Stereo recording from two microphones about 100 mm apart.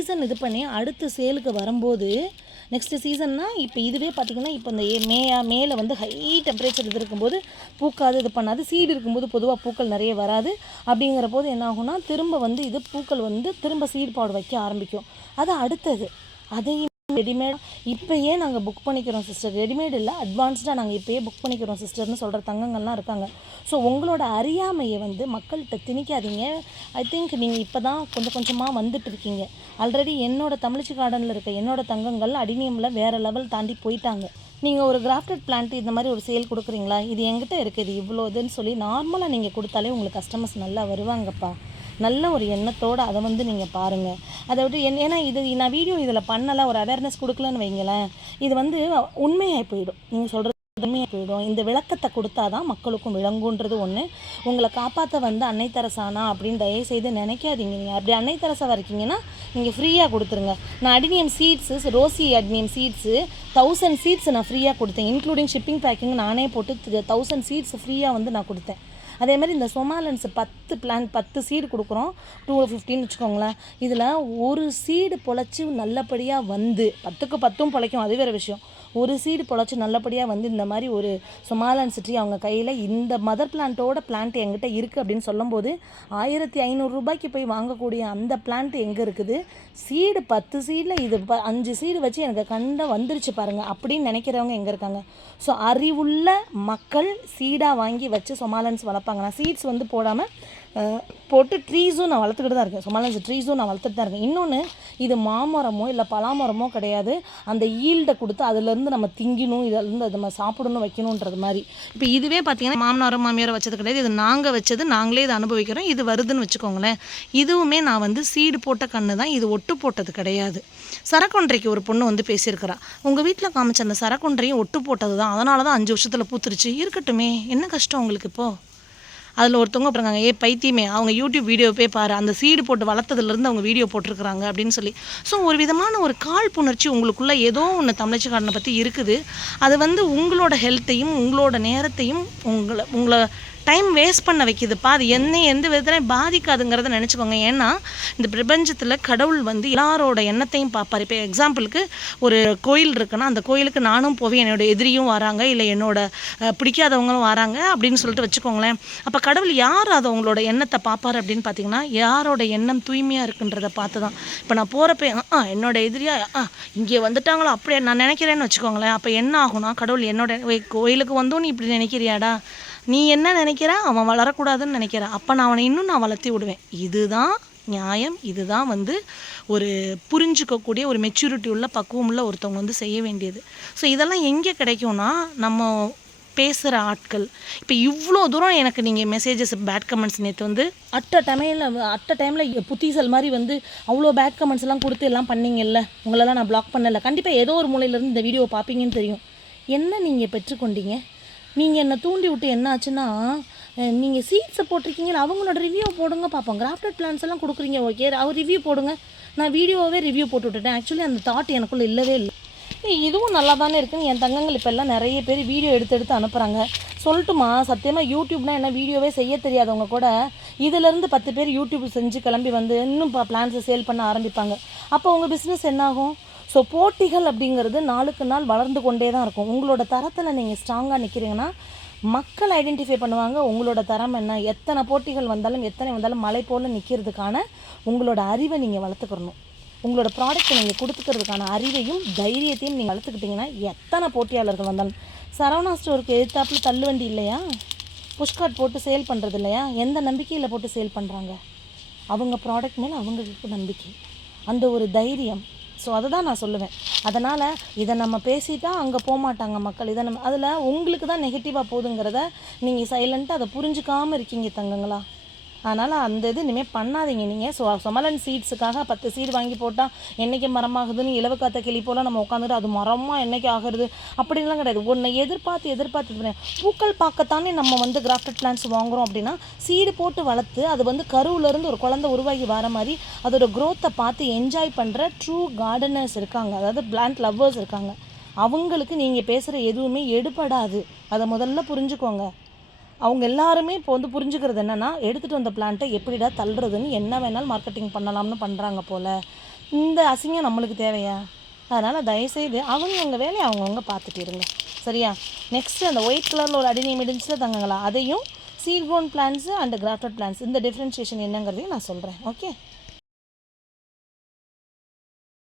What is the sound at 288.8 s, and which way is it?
Speech, 50° right (ahead or behind).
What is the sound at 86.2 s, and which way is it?
A woman's voice, 30° right (ahead or behind).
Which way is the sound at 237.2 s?
40° right (ahead or behind).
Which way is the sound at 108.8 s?
35° right (ahead or behind).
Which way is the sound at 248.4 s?
35° right (ahead or behind).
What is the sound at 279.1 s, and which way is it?
Speech, 30° right (ahead or behind).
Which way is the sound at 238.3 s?
55° right (ahead or behind).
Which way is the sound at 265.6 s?
30° right (ahead or behind).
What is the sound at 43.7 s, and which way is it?
Speech, 30° right (ahead or behind).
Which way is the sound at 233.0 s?
30° right (ahead or behind).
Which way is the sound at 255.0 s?
30° right (ahead or behind).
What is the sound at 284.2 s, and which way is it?
A woman's voice, 55° right (ahead or behind).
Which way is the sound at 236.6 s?
50° right (ahead or behind).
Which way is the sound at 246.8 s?
40° right (ahead or behind).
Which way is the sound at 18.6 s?
40° right (ahead or behind).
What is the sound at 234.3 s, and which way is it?
Speech, 55° right (ahead or behind).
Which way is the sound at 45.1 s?
40° right (ahead or behind).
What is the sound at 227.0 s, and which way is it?
Speech, 55° right (ahead or behind).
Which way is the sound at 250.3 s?
30° right (ahead or behind).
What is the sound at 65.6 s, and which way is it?
Speech, 40° right (ahead or behind).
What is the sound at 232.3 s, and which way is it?
Speech, 50° right (ahead or behind).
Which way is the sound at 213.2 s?
25° right (ahead or behind).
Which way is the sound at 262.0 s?
40° right (ahead or behind).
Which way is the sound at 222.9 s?
25° right (ahead or behind).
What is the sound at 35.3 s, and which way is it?
Speech, 40° right (ahead or behind).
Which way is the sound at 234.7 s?
40° right (ahead or behind).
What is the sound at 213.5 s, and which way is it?
Speech, 35° right (ahead or behind).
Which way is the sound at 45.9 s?
20° right (ahead or behind).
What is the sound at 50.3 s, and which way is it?
Speech, 40° right (ahead or behind).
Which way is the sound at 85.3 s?
40° right (ahead or behind).